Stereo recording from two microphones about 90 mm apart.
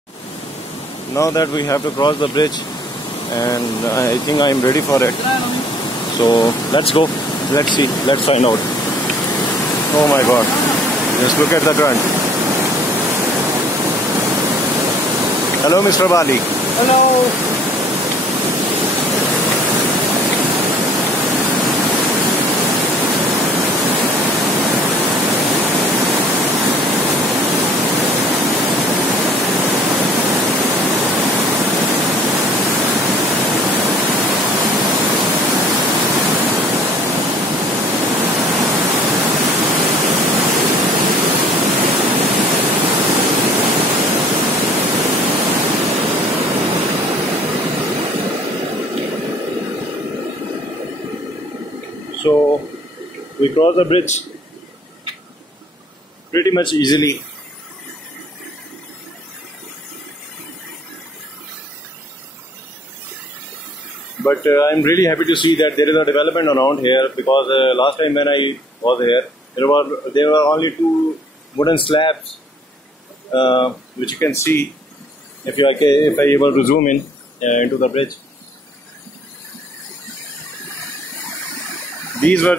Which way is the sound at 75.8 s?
40° left (ahead or behind).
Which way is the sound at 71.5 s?
65° left (ahead or behind).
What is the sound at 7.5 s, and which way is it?
Speech, 55° left (ahead or behind).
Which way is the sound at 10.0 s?
30° left (ahead or behind).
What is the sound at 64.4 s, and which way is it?
Speech, 35° left (ahead or behind).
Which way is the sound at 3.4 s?
35° left (ahead or behind).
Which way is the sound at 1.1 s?
40° left (ahead or behind).